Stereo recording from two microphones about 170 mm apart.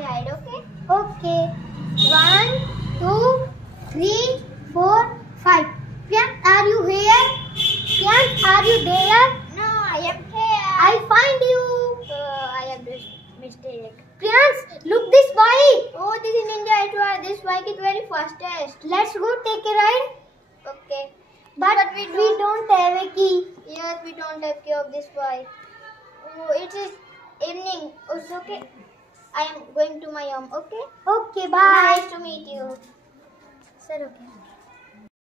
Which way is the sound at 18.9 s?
Centre (ahead or behind).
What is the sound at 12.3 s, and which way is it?
Child singing, 10° left (ahead or behind).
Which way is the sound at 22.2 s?
10° right (ahead or behind).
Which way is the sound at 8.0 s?
10° right (ahead or behind).